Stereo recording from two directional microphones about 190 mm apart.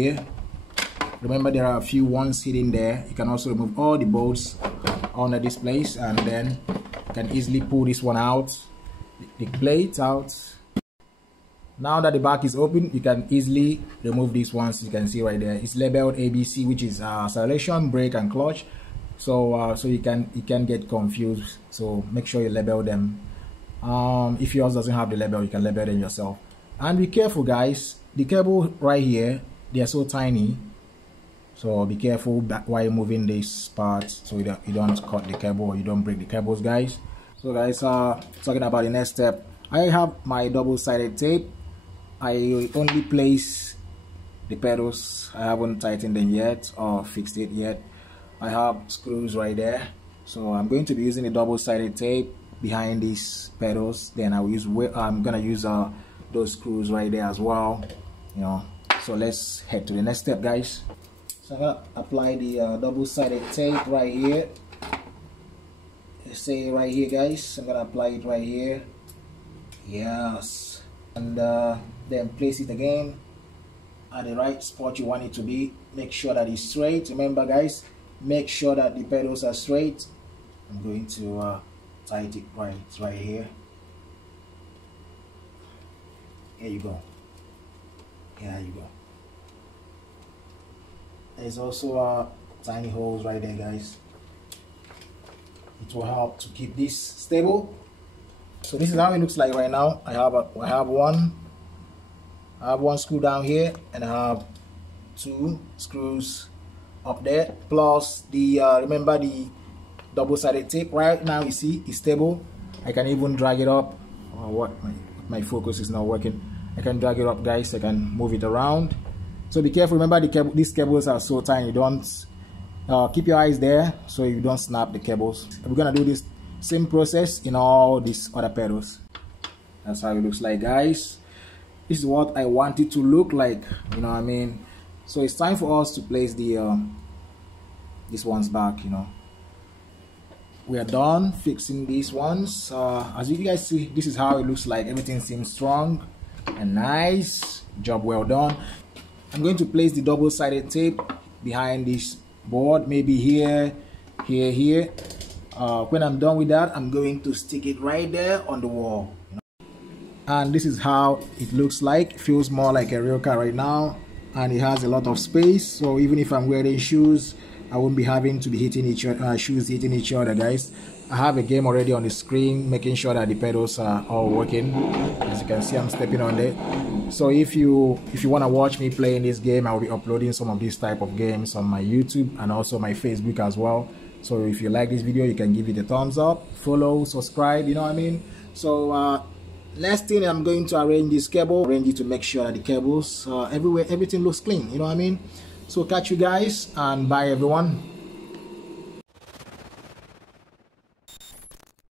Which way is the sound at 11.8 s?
10° left (ahead or behind).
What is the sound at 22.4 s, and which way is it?
Speech, 10° left (ahead or behind).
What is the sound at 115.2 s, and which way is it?
A man's voice, 10° left (ahead or behind).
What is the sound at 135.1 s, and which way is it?
Speech, 20° left (ahead or behind).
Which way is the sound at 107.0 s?
Centre (ahead or behind).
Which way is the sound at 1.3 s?
5° left (ahead or behind).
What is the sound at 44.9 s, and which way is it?
Speech, 10° left (ahead or behind).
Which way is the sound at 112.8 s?
15° left (ahead or behind).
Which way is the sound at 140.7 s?
5° left (ahead or behind).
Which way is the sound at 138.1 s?
15° left (ahead or behind).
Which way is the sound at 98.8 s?
10° left (ahead or behind).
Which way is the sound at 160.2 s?
5° left (ahead or behind).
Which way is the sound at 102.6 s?
Centre (ahead or behind).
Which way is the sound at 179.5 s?
5° right (ahead or behind).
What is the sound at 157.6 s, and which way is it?
Speech, 10° right (ahead or behind).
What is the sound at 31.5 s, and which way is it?
Speech, 5° left (ahead or behind).